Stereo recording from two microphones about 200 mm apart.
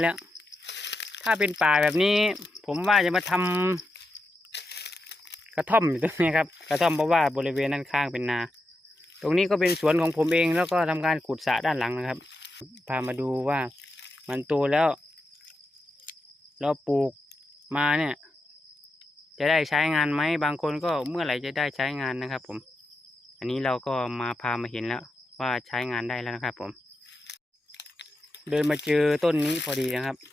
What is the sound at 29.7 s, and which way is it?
Speech, centre (ahead or behind).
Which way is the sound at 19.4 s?
Centre (ahead or behind).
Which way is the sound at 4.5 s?
55° left (ahead or behind).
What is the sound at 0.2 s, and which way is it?
Crumpling, 60° left (ahead or behind).